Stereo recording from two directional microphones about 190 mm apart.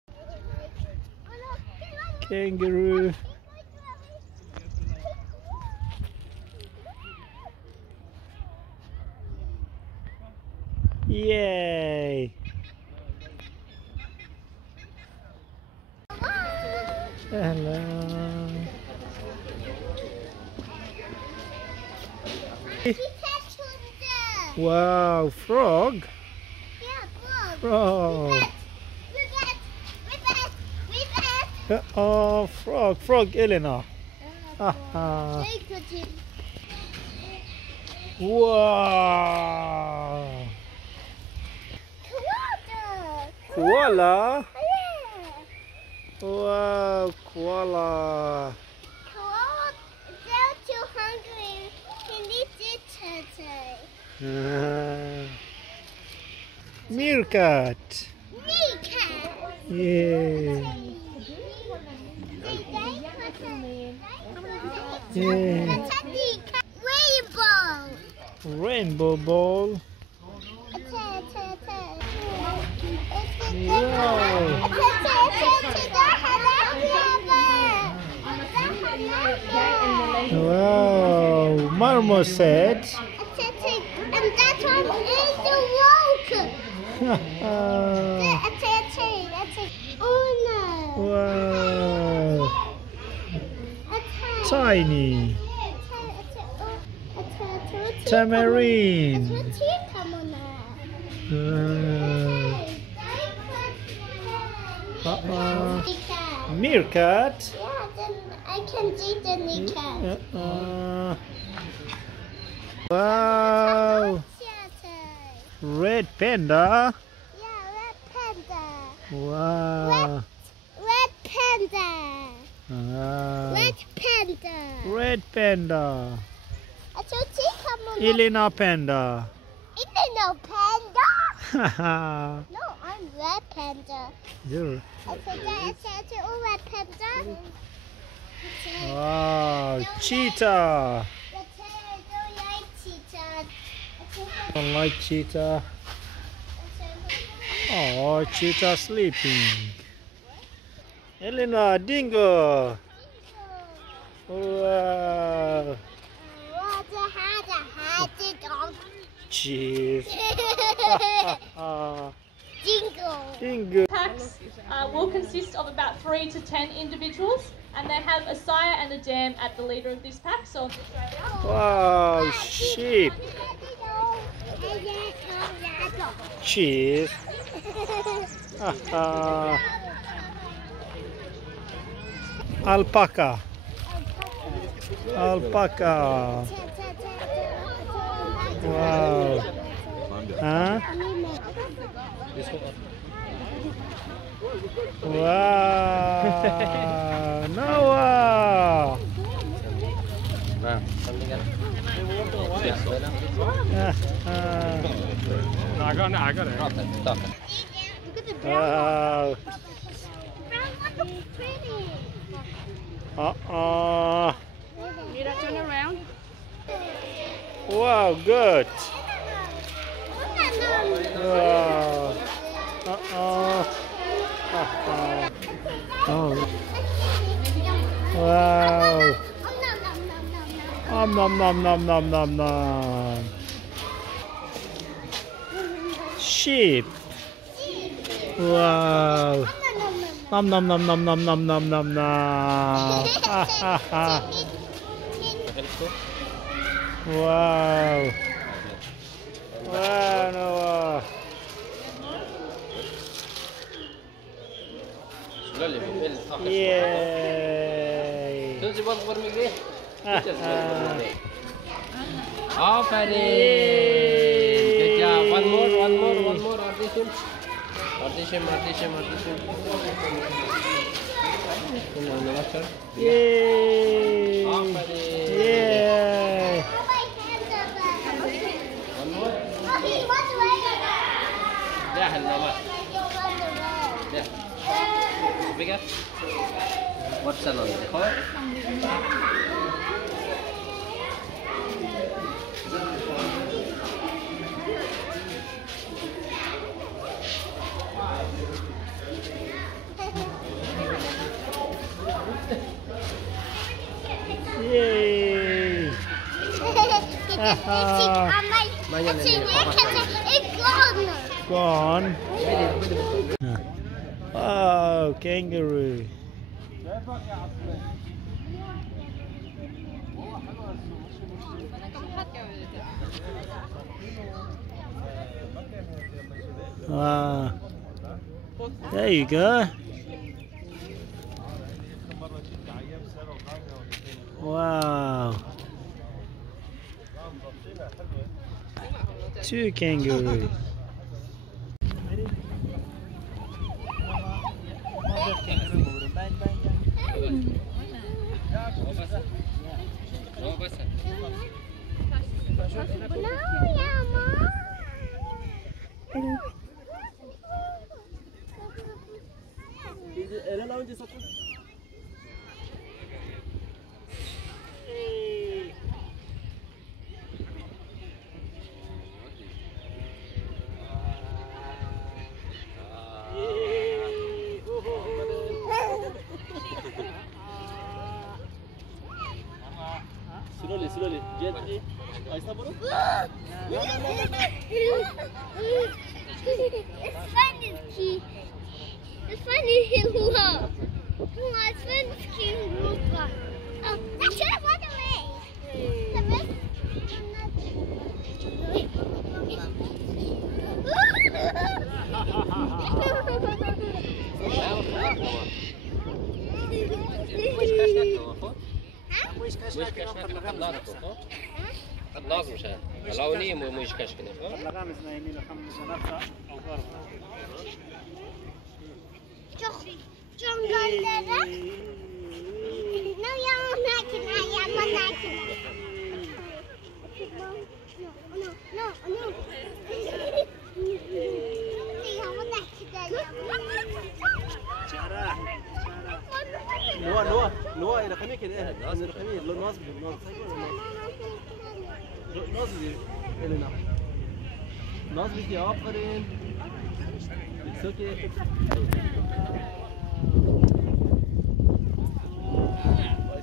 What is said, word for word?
Kangaroo. Yay! Hello. Wow, frog? Yeah, frog. Frog. Ribbit, ribbit, ribbit, ribbit. Oh, frog, frog, Eleanor. Uh, wow. Koala. Wow, koala. Koala, they're too hungry. He needs it today. Uh, meerkat. Meerkat. Yeah. Yeah. Rainbow. Rainbow ball. Wow. Wow, marmoset. And that one is the rock. Oh no. Wow. Tiny. Tamarine. Uh-uh. Meerkat. Yeah, then I can see the meerkat. Uh-uh. Wow. Red panda. Yeah, red panda. Wow. Red, red panda. Uh, red panda. Red panda. Elena panda. Elena panda. No, I'm red panda. You're. I said that. I said oh, red panda. Wow, cheetah. I don't like cheetah. Oh, cheetah sleeping. Elena, dingo. Wow. Cheese. Dingo. Dingo. Packs uh, will consist of about three to ten individuals, and they have a sire and a dam at the leader of this pack. So, wow, sheep. Cheese. uh, alpaca. Alpaca. Wow. Huh? Wow. Noah. I got it. I got it. Wow. Uh-uh. Need I turn around? Wow, good. Wow. Uh-uh. Uh-uh. Oh. Wow. Nom nom nom nom nom nom nom. Sheep. Wow. Nom nom nom nom nom nom nom nom nom. Wow. Wow, Noah. Yay. Tu coba keluar migri. Oh, Ferry. Good job. One more, one more, one more. Artisan. Artisan, artisan, artisan. Yay. Oh, Ferry. Yay. One more. Yeah, hello. Yeah. Bigger. What's that on? देखो. Yay! Gone. Oh, kangaroo. Wow. There you go. Wow. Two kangaroos. Slowly, slowly, gently. It's fun, it's key. It's funny, look. It's fun, it's key, look. Oh, that should have run away. مش كشكي خلاص خلاص مشان لوني مش كشكي الرقم يمين خمس نفسه او غرفه شوف شوف قال نو يا ناكن يا ما ناكن نو نو نو يا ما ناكن نوع نوع نوع رقمي كده ايه هذا رقمي لون ناصب ناصب ناصب الينا ناصب دي آفرین اوكي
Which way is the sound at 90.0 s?
35° left (ahead or behind).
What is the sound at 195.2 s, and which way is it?
Speech, centre (ahead or behind).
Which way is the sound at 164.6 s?
35° left (ahead or behind).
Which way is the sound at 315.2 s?
5° right (ahead or behind).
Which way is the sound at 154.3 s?
15° left (ahead or behind).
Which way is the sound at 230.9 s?
5° left (ahead or behind).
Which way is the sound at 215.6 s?
60° right (ahead or behind).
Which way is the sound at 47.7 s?
5° right (ahead or behind).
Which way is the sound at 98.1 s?
Centre (ahead or behind).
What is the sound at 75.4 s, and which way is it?
Children playing, 35° left (ahead or behind).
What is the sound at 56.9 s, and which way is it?
Speech, centre (ahead or behind).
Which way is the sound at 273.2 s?
15° right (ahead or behind).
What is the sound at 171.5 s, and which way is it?
Speech, centre (ahead or behind).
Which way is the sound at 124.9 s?
5° right (ahead or behind).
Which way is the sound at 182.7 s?
5° left (ahead or behind).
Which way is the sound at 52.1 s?
60° left (ahead or behind).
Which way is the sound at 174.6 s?
45° left (ahead or behind).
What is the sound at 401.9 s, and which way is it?
Vehicle, 20° left (ahead or behind).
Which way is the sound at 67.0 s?
15° left (ahead or behind).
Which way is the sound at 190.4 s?
5° left (ahead or behind).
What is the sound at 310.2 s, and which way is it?
Children playing, centre (ahead or behind).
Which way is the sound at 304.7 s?
5° left (ahead or behind).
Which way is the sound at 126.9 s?
15° left (ahead or behind).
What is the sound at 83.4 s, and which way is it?
Children playing, 45° left (ahead or behind).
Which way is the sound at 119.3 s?
15° right (ahead or behind).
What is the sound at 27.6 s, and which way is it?
Speech, centre (ahead or behind).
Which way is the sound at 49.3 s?
50° left (ahead or behind).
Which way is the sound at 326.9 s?
Centre (ahead or behind).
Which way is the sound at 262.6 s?
35° left (ahead or behind).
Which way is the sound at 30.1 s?
20° right (ahead or behind).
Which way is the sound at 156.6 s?
10° right (ahead or behind).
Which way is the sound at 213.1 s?
Centre (ahead or behind).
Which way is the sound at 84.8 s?
15° left (ahead or behind).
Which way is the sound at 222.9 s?
5° right (ahead or behind).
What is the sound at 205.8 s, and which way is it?
Speech, 55° right (ahead or behind).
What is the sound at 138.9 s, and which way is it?
Speech, 5° right (ahead or behind).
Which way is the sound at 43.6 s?
10° left (ahead or behind).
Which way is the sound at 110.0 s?
5° right (ahead or behind).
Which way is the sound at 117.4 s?
45° left (ahead or behind).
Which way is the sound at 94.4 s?
5° right (ahead or behind).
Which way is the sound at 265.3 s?
30° left (ahead or behind).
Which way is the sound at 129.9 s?
5° left (ahead or behind).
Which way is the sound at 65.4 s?
5° left (ahead or behind).